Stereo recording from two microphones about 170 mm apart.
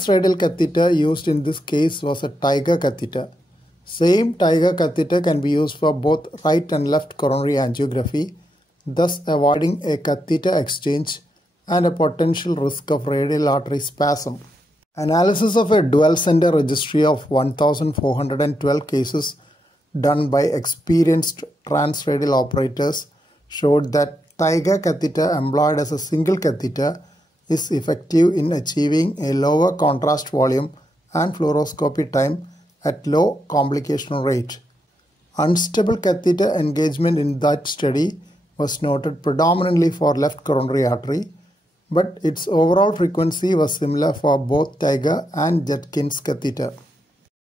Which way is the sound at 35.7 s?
25° left (ahead or behind).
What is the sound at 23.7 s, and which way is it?
Speech, 20° left (ahead or behind).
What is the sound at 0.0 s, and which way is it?
Speech, 25° left (ahead or behind).